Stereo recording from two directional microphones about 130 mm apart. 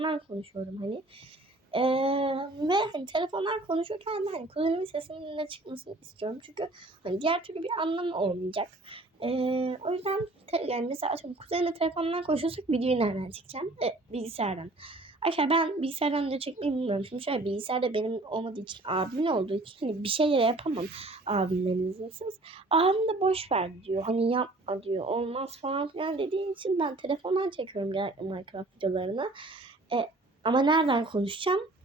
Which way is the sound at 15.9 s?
45° right (ahead or behind).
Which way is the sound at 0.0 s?
40° right (ahead or behind).